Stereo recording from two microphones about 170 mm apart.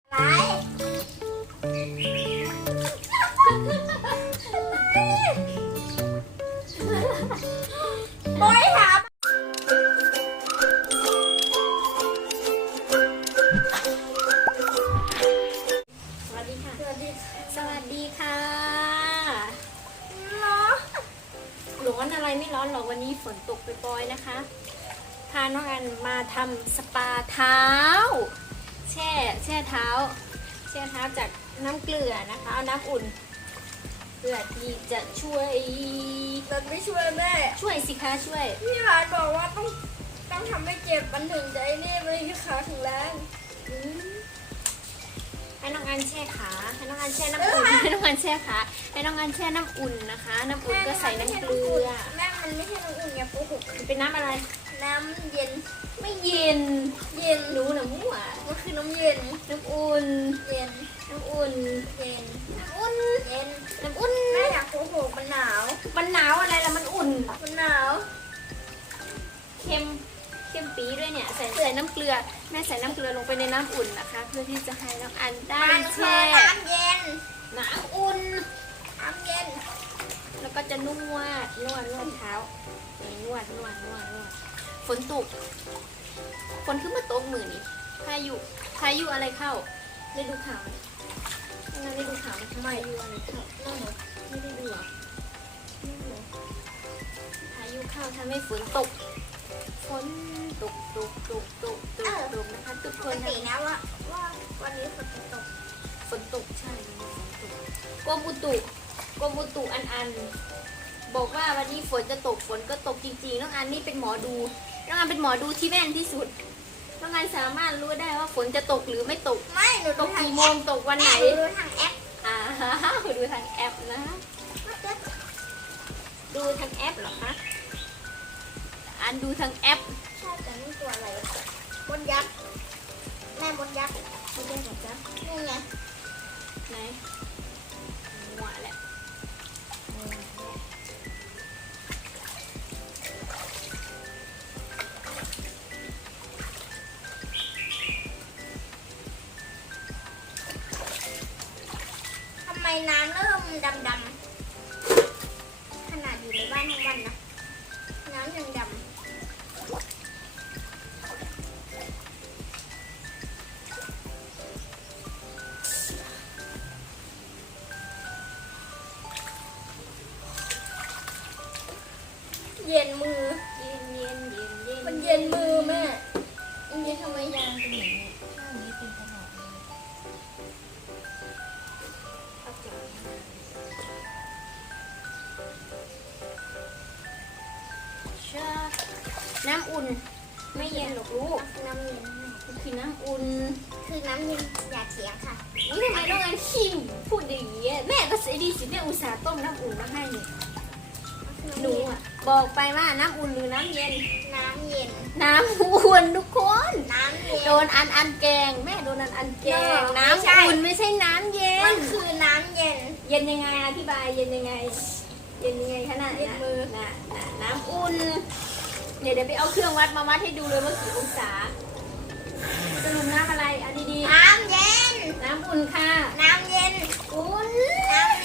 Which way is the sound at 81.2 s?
5° left (ahead or behind).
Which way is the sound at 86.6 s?
5° left (ahead or behind).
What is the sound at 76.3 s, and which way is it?
Speech, 15° right (ahead or behind).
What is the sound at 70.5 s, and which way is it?
Speech, 5° left (ahead or behind).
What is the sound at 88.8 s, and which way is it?
Speech, 10° left (ahead or behind).